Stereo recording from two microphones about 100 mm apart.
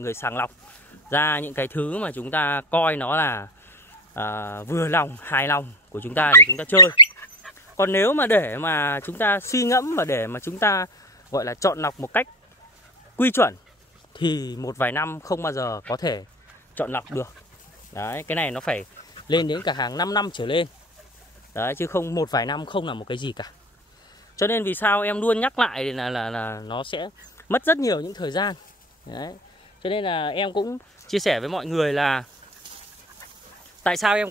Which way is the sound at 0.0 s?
25° left (ahead or behind).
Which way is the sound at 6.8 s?
50° left (ahead or behind).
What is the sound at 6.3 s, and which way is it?
Speech, 30° left (ahead or behind).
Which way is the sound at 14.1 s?
45° left (ahead or behind).